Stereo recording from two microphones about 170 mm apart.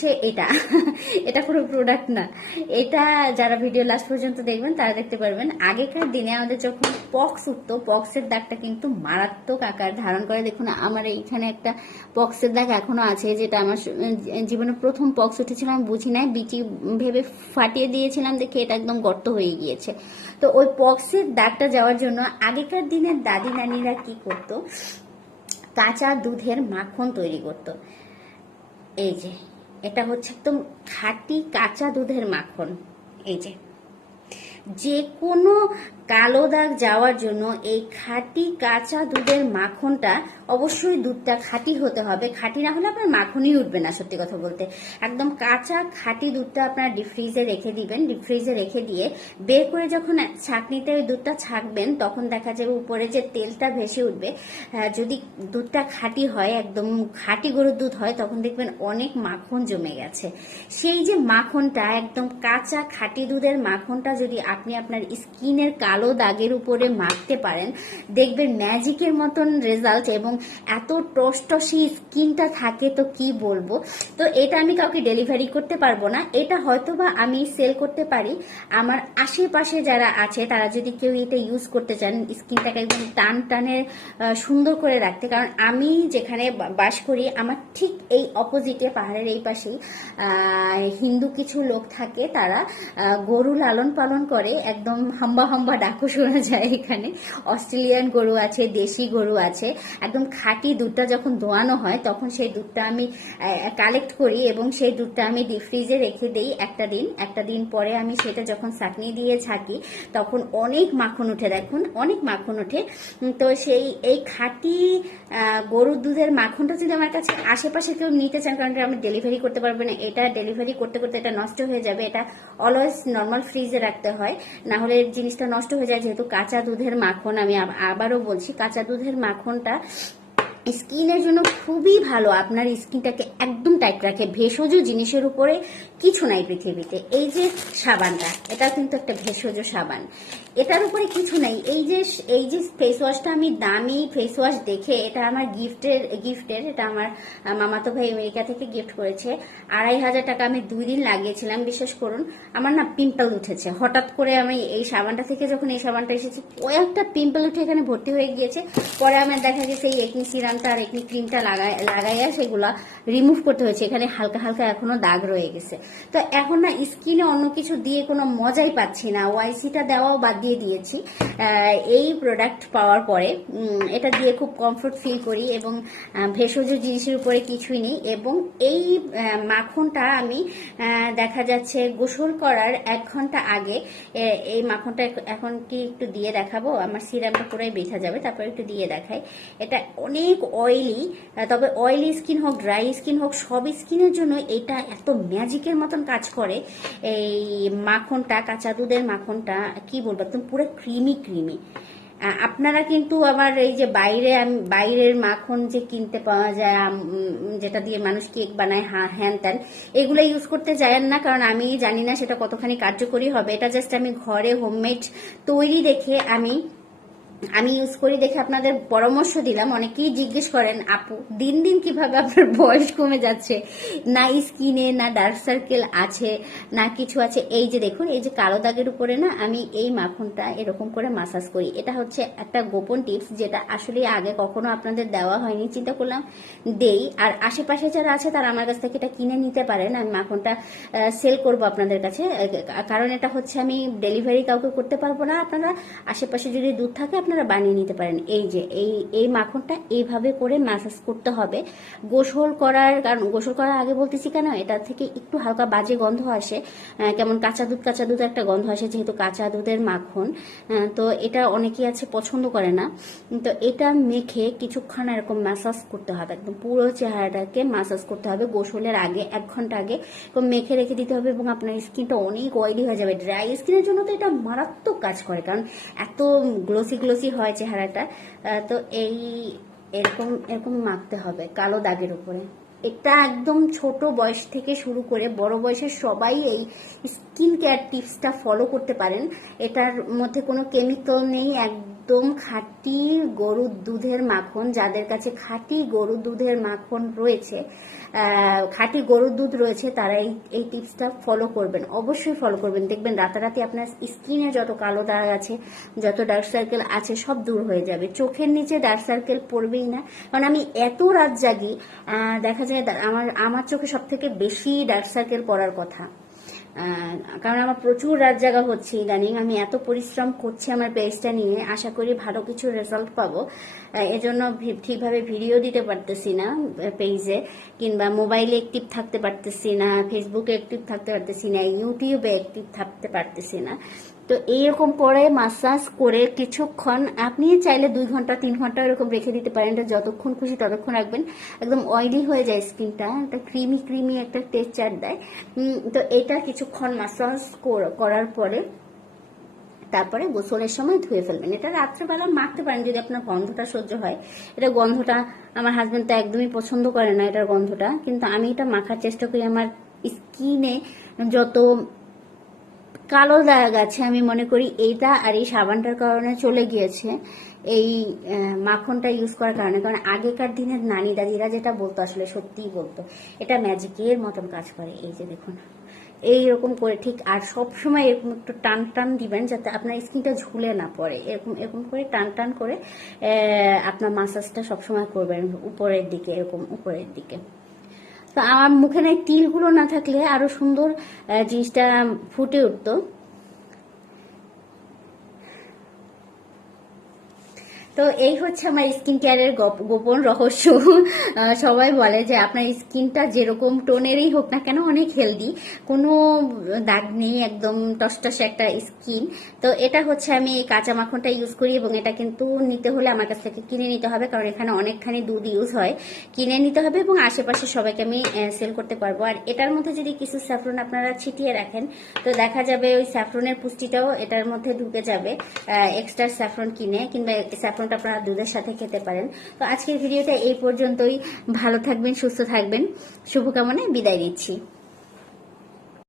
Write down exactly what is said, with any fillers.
এটা এটা পুরো প্রোডাক্ট না, এটা যারা ভিডিও লাস্ট পর্যন্ত দেখবেন তারা দেখতে পারবেন। আগেকার দিনে আমাদের যখন পক্স উঠতো, পক্সের দাগটা কিন্তু মারাত্মক আকার ধারণ করে। দেখুন আমার এইখানে একটা পক্সের দাগ এখনো আছে, যেটা আমার জীবনে প্রথম পক্স উঠেছিল, আমি বুঝি নাই, বিচি ভেবে ফাটিয়ে দিয়েছিলাম, দেখে এটা একদম গর্ত হয়ে গিয়েছে। তো ওই পক্সের দাগটা যাওয়ার জন্য আগেকার দিনের দাদি নানিরা কি করতো, কাঁচা দুধের মাখন তৈরি করতো। এই যে এটা হচ্ছে একদম খাঁটি কাঁচা দুধের মাখন। এই যে যে কোনো কালো দাগ যাওয়ার জন্য এই খাঁটি কাঁচা দুধের মাখনটা, অবশ্যই দুধটা খাঁটি হতে হবে, খাঁটি না হলে আপনার মাখনই উঠবে না। সত্যি কথা বলতে একদম কাঁচা খাঁটি দুধটা আপনার ডিপ ফ্রিজে রেখে দিবেন। ডিপ ফ্রিজে রেখে দিয়ে বের করে যখন ছাঁকনিতে ওই দুধটা ছাঁকবেন, তখন দেখা যাবে উপরে যে তেলটা ভেসে উঠবে। যদি দুধটা খাঁটি হয়, একদম খাঁটি গরুর দুধ হয়, তখন দেখবেন অনেক মাখন জমে গেছে। সেই যে মাখনটা, একদম কাঁচা খাঁটি দুধের মাখনটা যদি আপনি আপনার স্কিনের কালো দাগের উপরে মাখতে পারেন, দেখবেন ম্যাজিকের মতন রেজাল্ট, এবং এত টসটসি স্কিনটা থাকে তো কি বলবো। তো এটা আমি কাউকে ডেলিভারি করতে পারবো না, এটা হয়তোবা আমি সেল করতে পারি। আমার আশেপাশে যারা আছে তারা যদি কেউ এটা ইউজ করতে চান, স্কিনটাকে একদম টান টানে সুন্দর করে রাখতে, কারণ আমি যেখানে বাস করি আমার ঠিক এই অপোজিটে পাহাড়ের এই পাশেই হিন্দু কিছু লোক থাকে, তারা গরু লালন পালন করে, একদম হাম্বা হাম্বা ডাকও শোনা যায় এখানে। অস্ট্রেলিয়ান গরু আছে, দেশি গরু আছে, একদম খাঁটি দুধটা যখন দোয়ানো হয় তখন সেই দুধটা আমি কালেক্ট করি এবং সেই দুধটা আমি ডিপ ফ্রিজে রেখে দিই একটা দিন। একটা দিন পরে আমি সেটা যখন ছাঁকনি দিয়ে ছাঁকি তখন অনেক মাখন উঠে, দেখুন অনেক মাখন ওঠে। তো সেই এই খাঁটি গরুর দুধের মাখনটা যদি আমার কাছে আশেপাশে কেউ নিতে চান, কারণ আমি ডেলিভারি করতে পারবো না, এটা ডেলিভারি করতে করতে এটা নষ্ট হয়ে যাবে, এটা অলওয়েজ নর্মাল ফ্রিজে রাখতে হয়, না হলে জিনিসটা নষ্ট হয়ে যায়। যেহেতু কাঁচা দুধের মাখন, আমি আবারও বলছি, কাঁচা দুধের মাখনটা স্কিনের জন্য খুবই ভালো, আপনার স্কিনটাকে একদম টাইট রাখে। ভেষজ জিনিসের উপরে কিছু নাই পৃথিবীতে। এই যে সাবানটা, এটা কিন্তু একটা ভেষজ সাবান, এটার উপরে কিছু নাই। এই যে এই যে ফেস ওয়াশটা আমি দামি ফেস ওয়াশ দেখে, এটা আমার গিফটের গিফটের এটা আমার মামাতো ভাই আমেরিকা থেকে গিফট করেছে, আড়াই হাজার টাকা আমি দুই দিন লাগিয়েছিলাম। বিশেষ করুন আমার না পিম্পল উঠেছে হঠাৎ করে, আমি এই সাবানটা থেকে যখন এই সাবানটা এসেছে কয়েকটা পিম্পল উঠে এখানে ভর্তি হয়ে গিয়েছে। পরে আমার দেখা গেছে এই একনি সিরামটা আর একনি ক্রিমটা লাগাই লাগাইয়া সেগুলা রিমুভ করতে হয়েছে, এখানে হালকা হালকা এখনো দাগ রয়ে গেছে। তো এখন না স্কিনে অন্য কিছু দিয়ে কোনো মজাই পাচ্ছি না, ওয়াইসিটা দেওয়াও বাদ দিয়ে দিয়েছি এই প্রোডাক্ট পাওয়ার পরে। এটা দিয়ে খুব কমফোর্ট ফিল করি এবং ভেষজ জিনিসের উপরে কিছুই নেই। এবং এই মাখনটা আমি দেখা যাচ্ছে গোসল করার এক ঘন্টা আগে এই মাখনটা এখন কি একটু দিয়ে দেখাবো, আমার সিরামটা পুরাই বেঁচে যাবে, তারপর একটু দিয়ে দেখাই। এটা অনেক অয়েলি, তবে অয়েলি স্কিন হোক ড্রাই স্কিন হোক সব স্কিনের জন্য এটা এত ম্যাজিকের মতন কাজ করে। এই মাখনটা, কাঁচা দুধের মাখনটা কি বলবো, একদম পুরো ক্রিমি ক্রিমি। আপনারা কিন্তু আবার এই যে বাইরে বাইরের মাখন যে কিনতে পাওয়া যায়, যেটা দিয়ে মানুষ কেক বানায়, হ্যাঁ হ্যান ত্যান, এগুলো ইউজ করতে যায়েন না, কারণ আমি জানি না সেটা কতখানি কার্যকরী হবে। এটা জাস্ট আমি ঘরে হোমমেড তৈরি দেখে আমি আমি ইউজ করি দেখে আপনাদের পরামর্শ দিলাম। অনেকেই জিজ্ঞেস করেন আপু দিন দিন কিভাবে আপনার বয়স কমে যাচ্ছে, না স্কিনে না ডার্ক সার্কেল আছে না কিছু আছে। এই যে দেখুন, এই যে কালো দাগের উপরে না আমি এই মাখনটা এরকম করে মাসাজ করি। এটা হচ্ছে একটা গোপন টিপস, যেটা আসলে আগে কখনো আপনাদের দেওয়া হয়নি, চিন্তা করলাম দেই। আর আশেপাশে যারা আছে তারা আমার কাছ থেকে এটা কিনে নিতে পারেন। আমি মাখনটা সেল করব আপনাদের কাছে, কারণ এটা হচ্ছে আমি ডেলিভারি কাউকে করতে পারবো না। আপনারা আশেপাশে যদি দুধ থাকে আপনারা বানিয়ে নিতে পারেন। এই যে এই এই মাখনটা এইভাবে করে মাসাজ করতে হবে গোসল করার, কারণ গোসল করার আগে বলতেছি কেন, এটা থেকে একটু হালকা বাজে গন্ধ আসে, কেমন কাঁচা দুধ কাঁচা দুধ একটা গন্ধ আসে, যেহেতু কাঁচা দুধের মাখন। তো এটা অনেকেই আছে পছন্দ করে না। তো এটা মেখে কিছুক্ষণ এরকম ম্যাসাজ করতে হবে, একদম পুরো চেহারাটাকে ম্যাসাজ করতে হবে গোসলের আগে, এক ঘন্টা আগে মেখে রেখে দিতে হবে। এবং আপনার স্কিনটা অনেক অয়েলি হয়ে যাবে। ড্রাই স্কিনের জন্য তো এটা মারাত্মক কাজ করে, কারণ এত গ্লোসি গ্লোসি হয় চেহারাটা। তো এই এরকম এরকম মাখতে হবে কালো দাগের উপরে। এটা একদম ছোট বয়স থেকে শুরু করে বড় বয়সের সবাই এই স্কিন কেয়ার টিপসটা ফলো করতে পারেন। এটার মধ্যে কোনো কেমিক্যাল নেই, একদম খাঁটি গরুর দুধের মাখন। যাদের কাছে খাঁটি গরুর দুধের মাখন রয়েছে, খাঁটি গরুর দুধ রয়েছে, তারা এই এই টিপসটা ফলো করবেন, অবশ্যই ফলো করবেন। দেখবেন রাতারাতি আপনার স্কিনে যত কালো দাগ আছে, যত ডার্ক সার্কেল আছে, সব দূর হয়ে যাবে। চোখের নিচে ডার্ক সার্কেল পড়বেই না। কারণ আমি এত রাত জাগি, দেখা যায় আমার আমার চোখে সব থেকে বেশি ডার্ক সার্কেল পড়ার কথা, কারণ আমার প্রচুর রাত জাগা হচ্ছে ইদানিং। আমি এত পরিশ্রম করছি আমার পেজটা নিয়ে, আশা করি ভালো কিছু রেজাল্ট পাবো। এজন্য ঠিকভাবে ভিডিও দিতে পারতেছি না পেজে, কিংবা মোবাইলে অ্যাক্টিভ থাকতে পারতেছি না, ফেসবুকে অ্যাক্টিভ থাকতে পারতেছি না, ইউটিউবে অ্যাক্টিভ থাকতে পারতেছি না। তো এইরকম করে মাসাজ করে কিছুক্ষণ, আপনি চাইলে দুই ঘন্টা তিন ঘন্টা এরকম রেখে দিতে পারেন। এটা যতক্ষণ খুশি ততক্ষণ রাখবেন। একদম অয়েলি হয়ে যায় স্কিনটা, একটা ক্রিমি ক্রিমি একটা টেক্সচার দেয়। তো এটা কিছুক্ষণ মাসাজ করার পরে তারপরে গোসলের সময় ধুয়ে ফেলবেন। এটা রাত্রেবেলা মাখতে পারেন যদি আপনার গন্ধটা সহ্য হয়। এটা গন্ধটা আমার হাজবেন্ড তো একদমই পছন্দ করে না এটার গন্ধটা, কিন্তু আমি এটা মাখার চেষ্টা করি। আমার স্কিনে যত কালো দাগ আছে আমি মনে করি এইটা আর এই সাবানটার কারণে চলে গিয়েছে, এই মাখনটা ইউজ করার কারণে। কারণ আগেকার দিনের নানি দাদিরা যেটা বলতো আসলে সত্যিই বলতো, এটা ম্যাজিকের মতন কাজ করে। এই যে দেখুন এইরকম করে ঠিক, আর সবসময় এরকম একটু টান টান দিবেন যাতে আপনার স্কিনটা ঝুলে না পড়ে। এরকম এরকম করে টান টান করে আপনার মাসাজটা সবসময় করবেন উপরের দিকে, এরকম উপরের দিকে। তো আমার মুখে নাই তিলগুলো না থাকলে আরো সুন্দর জিনিসটা ফুটে উঠতো। তো এই হচ্ছে আমার স্কিন কেয়ারের গোপন রহস্য। সবাই বলে যে আপনার স্কিনটা যেরকম টোনেরই হোক না কেন অনেক হেলদি, কোনো দাগ নেই, একদম টসটসে একটা স্কিন। তো এটা হচ্ছে আমি এই কাঁচা মাখনটা ইউজ করি, এবং এটা কিন্তু নিতে হলে আমার কাছ থেকে কিনে নিতে হবে, কারণ এখানে অনেকখানি দুধ ইউজ হয়। কিনে নিতে হবে এবং আশেপাশে সবাইকে আমি সেল করতে পারবো। আর এটার মধ্যে যদি কিছু স্যাফরন আপনারা ছিটিয়ে রাখেন তো দেখা যাবে ওই স্যাফরনের পুষ্টিটাও এটার মধ্যে ঢুকে যাবে। এক্সট্রা স্যাফরন কিনে কিংবা স্যাফরন আপনারা দুধের সাথে খেতে পারেন। তো আজকের ভিডিওটা এই পর্যন্তই। ভালো থাকবেন, সুস্থ থাকবেন, শুভকামনায় বিদায় নিচ্ছি।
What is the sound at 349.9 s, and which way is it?
A woman's voice, 15° right (ahead or behind).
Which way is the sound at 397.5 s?
15° right (ahead or behind).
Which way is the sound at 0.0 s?
15° right (ahead or behind).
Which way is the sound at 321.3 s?
15° right (ahead or behind).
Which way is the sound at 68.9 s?
15° right (ahead or behind).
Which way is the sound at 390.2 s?
10° right (ahead or behind).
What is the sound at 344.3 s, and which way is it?
A woman's voice, 15° right (ahead or behind).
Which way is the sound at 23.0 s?
15° right (ahead or behind).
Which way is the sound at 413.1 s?
15° right (ahead or behind).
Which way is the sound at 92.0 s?
15° right (ahead or behind).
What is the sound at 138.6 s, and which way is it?
A woman's voice, 15° right (ahead or behind).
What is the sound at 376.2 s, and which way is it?
A woman's voice, 15° right (ahead or behind).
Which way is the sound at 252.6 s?
10° right (ahead or behind).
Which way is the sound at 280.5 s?
15° right (ahead or behind).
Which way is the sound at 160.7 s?
15° right (ahead or behind).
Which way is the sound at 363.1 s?
10° right (ahead or behind).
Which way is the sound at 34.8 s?
15° right (ahead or behind).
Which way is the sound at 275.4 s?
15° right (ahead or behind).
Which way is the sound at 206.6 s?
15° right (ahead or behind).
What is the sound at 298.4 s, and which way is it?
A woman's voice, 15° right (ahead or behind).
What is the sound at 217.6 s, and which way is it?
A woman's voice, 15° right (ahead or behind).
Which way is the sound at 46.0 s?
15° right (ahead or behind).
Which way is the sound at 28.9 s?
10° right (ahead or behind).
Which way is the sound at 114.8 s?
10° right (ahead or behind).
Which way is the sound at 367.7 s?
15° right (ahead or behind).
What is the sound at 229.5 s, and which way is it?
A woman's voice, 15° right (ahead or behind).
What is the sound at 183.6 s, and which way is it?
A woman's voice, 15° right (ahead or behind).